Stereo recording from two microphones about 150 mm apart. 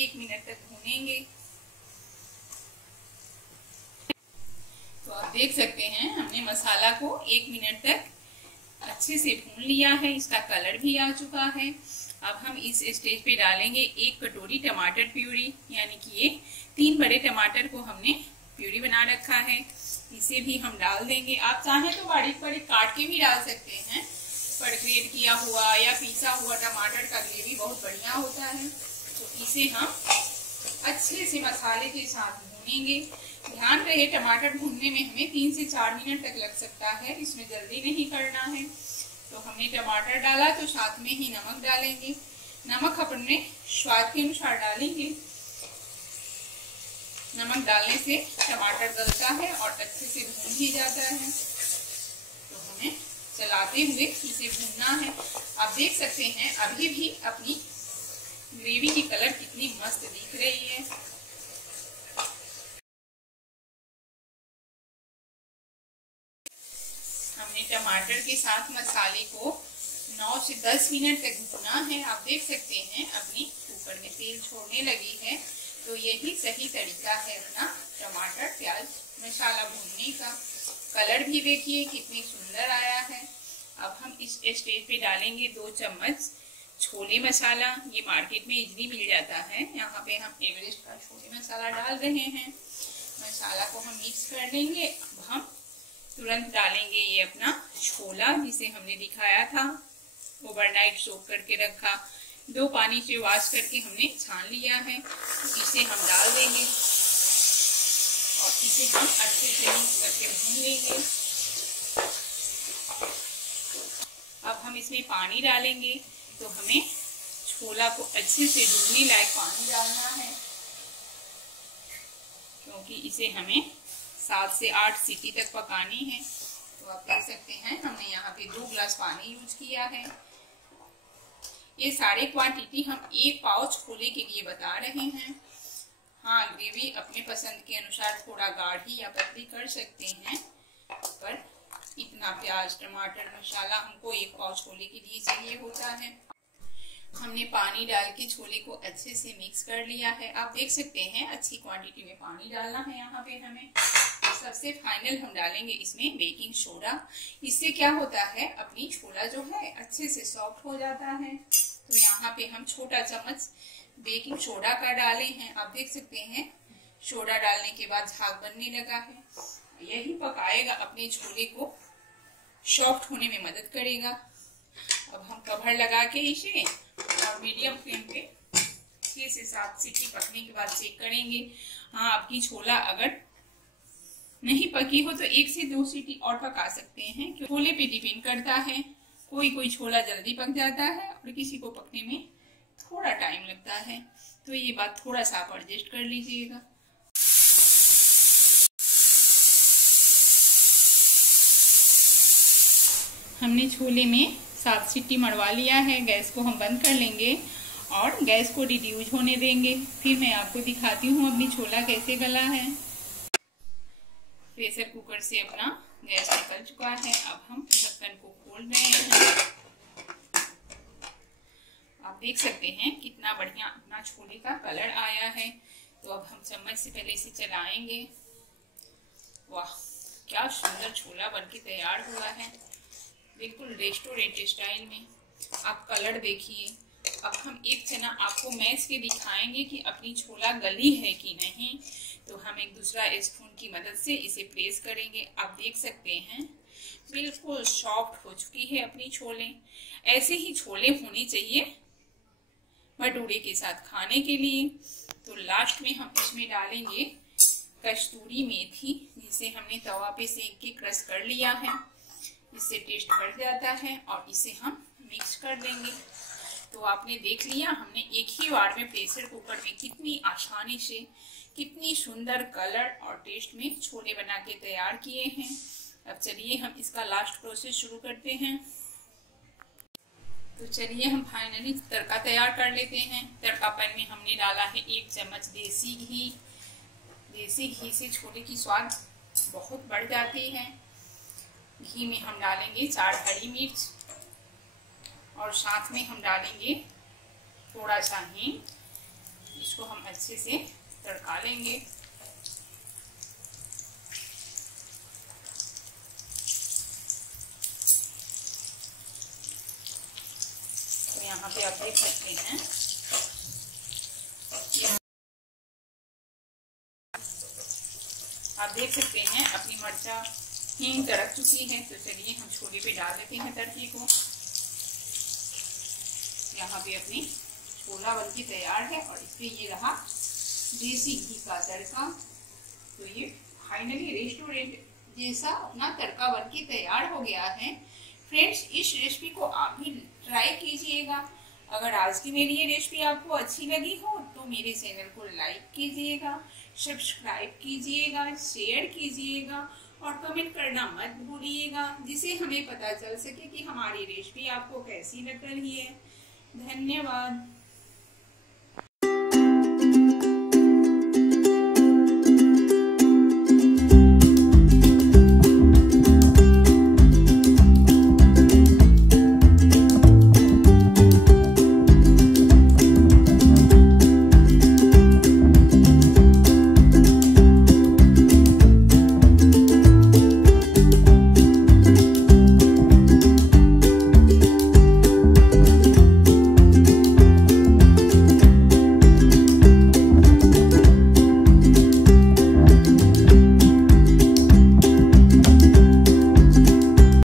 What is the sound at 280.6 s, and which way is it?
A woman's voice, 45° left (ahead or behind).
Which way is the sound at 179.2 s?
90° left.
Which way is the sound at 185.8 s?
65° left (ahead or behind).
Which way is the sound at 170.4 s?
70° left (ahead or behind).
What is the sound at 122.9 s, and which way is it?
A woman's voice, 45° left (ahead or behind).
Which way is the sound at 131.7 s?
65° left (ahead or behind).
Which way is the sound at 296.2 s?
30° left (ahead or behind).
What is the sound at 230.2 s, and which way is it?
A woman's voice, 45° left (ahead or behind).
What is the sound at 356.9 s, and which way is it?
A woman's voice, 45° left (ahead or behind).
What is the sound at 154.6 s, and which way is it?
A woman's voice, 65° left (ahead or behind).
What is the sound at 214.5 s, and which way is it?
A woman's voice, 50° left (ahead or behind).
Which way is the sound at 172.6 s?
65° left (ahead or behind).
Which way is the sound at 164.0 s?
70° left (ahead or behind).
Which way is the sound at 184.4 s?
55° left (ahead or behind).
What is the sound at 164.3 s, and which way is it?
A woman's voice, 70° left (ahead or behind).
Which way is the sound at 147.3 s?
60° left (ahead or behind).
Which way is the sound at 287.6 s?
30° left (ahead or behind).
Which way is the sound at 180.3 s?
80° left.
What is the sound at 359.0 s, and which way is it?
Music, centre (ahead or behind).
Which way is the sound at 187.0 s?
50° left (ahead or behind).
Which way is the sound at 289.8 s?
30° left (ahead or behind).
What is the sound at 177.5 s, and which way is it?
Speech, 90° left.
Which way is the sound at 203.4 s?
55° left (ahead or behind).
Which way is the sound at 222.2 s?
45° left (ahead or behind).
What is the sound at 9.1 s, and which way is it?
A woman's voice, 50° left (ahead or behind).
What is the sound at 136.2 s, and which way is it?
A woman's voice, 60° left (ahead or behind).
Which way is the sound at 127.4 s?
65° left (ahead or behind).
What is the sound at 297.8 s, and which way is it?
A woman's voice, 30° left (ahead or behind).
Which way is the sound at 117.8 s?
35° left (ahead or behind).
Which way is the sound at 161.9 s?
70° left (ahead or behind).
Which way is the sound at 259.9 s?
40° left (ahead or behind).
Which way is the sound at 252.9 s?
40° left (ahead or behind).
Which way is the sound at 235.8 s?
50° left (ahead or behind).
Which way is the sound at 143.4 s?
55° left (ahead or behind).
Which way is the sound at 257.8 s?
45° left (ahead or behind).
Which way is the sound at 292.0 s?
30° left (ahead or behind).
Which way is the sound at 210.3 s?
55° left (ahead or behind).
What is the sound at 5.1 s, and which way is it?
A woman's voice, 50° left (ahead or behind).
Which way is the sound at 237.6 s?
50° left (ahead or behind).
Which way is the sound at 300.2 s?
30° left (ahead or behind).